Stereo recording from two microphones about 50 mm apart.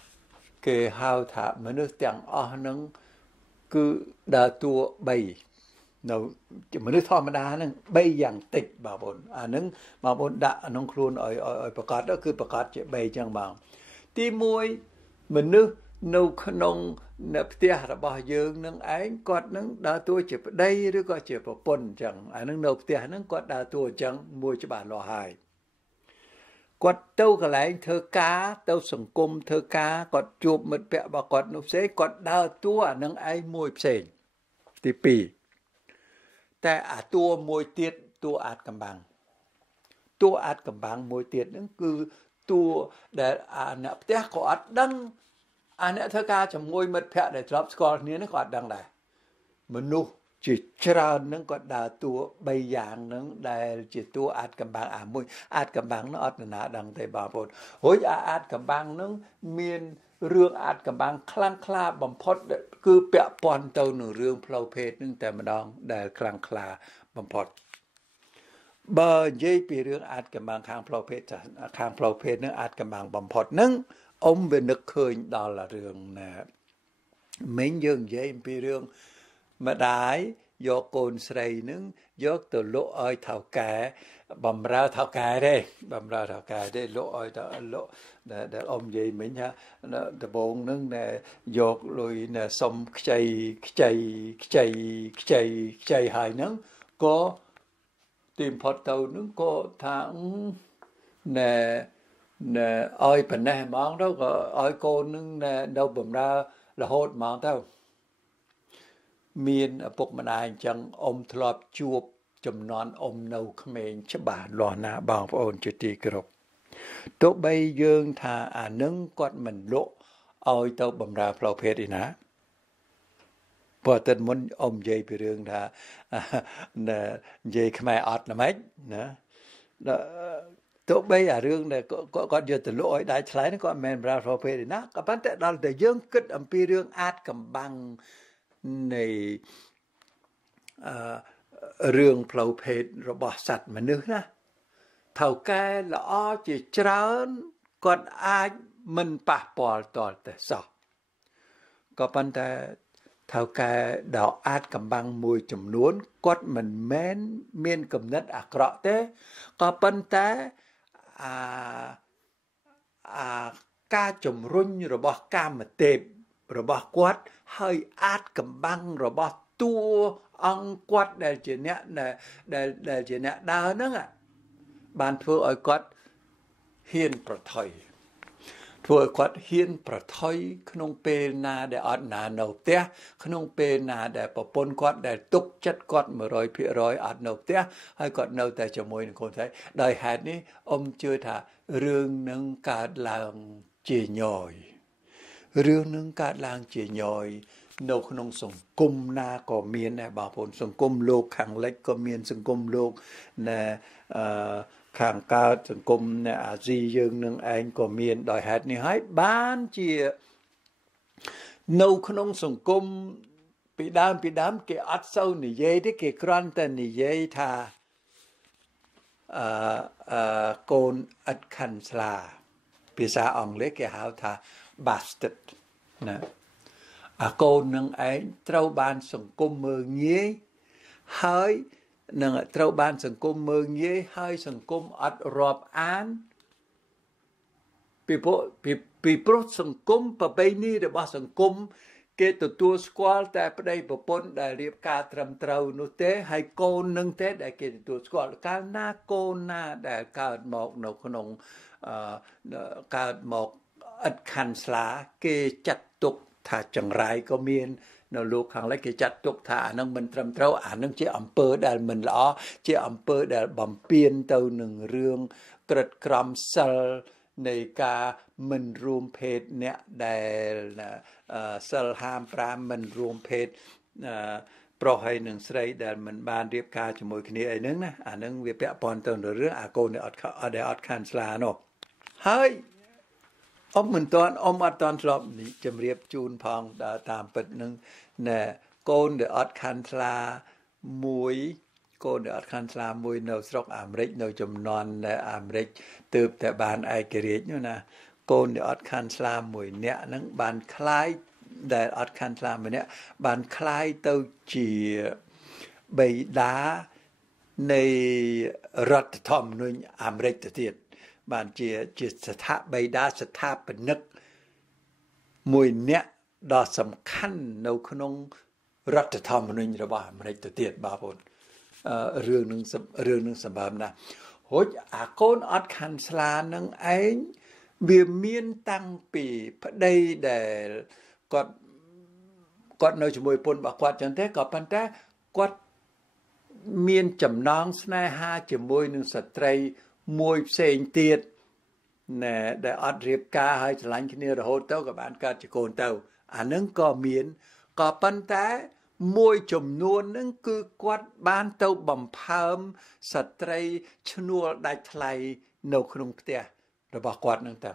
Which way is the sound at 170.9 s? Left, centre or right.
Left.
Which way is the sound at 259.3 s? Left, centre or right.
Centre.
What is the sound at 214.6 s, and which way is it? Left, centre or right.
Speech, centre.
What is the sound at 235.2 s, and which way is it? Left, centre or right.
Speech, centre.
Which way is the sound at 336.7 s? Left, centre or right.
Centre.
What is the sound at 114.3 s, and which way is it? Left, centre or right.
Speech, left.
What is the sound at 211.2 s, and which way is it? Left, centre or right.
Speech, centre.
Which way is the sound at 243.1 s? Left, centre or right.
Centre.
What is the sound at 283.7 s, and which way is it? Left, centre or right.
Speech, centre.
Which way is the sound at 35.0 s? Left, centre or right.
Right.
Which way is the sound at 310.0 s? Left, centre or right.
Centre.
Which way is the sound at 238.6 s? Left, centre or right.
Left.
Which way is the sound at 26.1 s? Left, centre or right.
Left.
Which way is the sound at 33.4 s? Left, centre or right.
Centre.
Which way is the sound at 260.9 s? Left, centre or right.
Centre.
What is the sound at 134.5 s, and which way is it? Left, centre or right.
A man's voice, centre.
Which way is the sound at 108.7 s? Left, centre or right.
Centre.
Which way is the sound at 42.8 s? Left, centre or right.
Centre.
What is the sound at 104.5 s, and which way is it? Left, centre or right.
Speech, left.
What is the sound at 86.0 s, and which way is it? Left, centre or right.
Speech, centre.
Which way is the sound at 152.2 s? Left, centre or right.
Centre.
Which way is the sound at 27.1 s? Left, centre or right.
Left.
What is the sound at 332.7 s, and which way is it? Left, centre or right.
Speech, centre.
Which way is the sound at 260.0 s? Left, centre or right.
Centre.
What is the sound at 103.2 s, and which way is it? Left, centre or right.
A man's voice, left.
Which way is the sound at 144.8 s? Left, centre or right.
Left.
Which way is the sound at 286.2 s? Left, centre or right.
Centre.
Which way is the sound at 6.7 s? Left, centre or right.
Left.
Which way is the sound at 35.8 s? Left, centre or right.
Right.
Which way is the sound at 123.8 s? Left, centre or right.
Centre.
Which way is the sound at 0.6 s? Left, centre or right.
Centre.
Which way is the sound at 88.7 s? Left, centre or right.
Left.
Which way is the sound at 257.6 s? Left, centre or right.
Left.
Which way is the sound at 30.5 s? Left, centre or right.
Centre.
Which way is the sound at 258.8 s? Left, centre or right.
Centre.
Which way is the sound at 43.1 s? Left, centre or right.
Centre.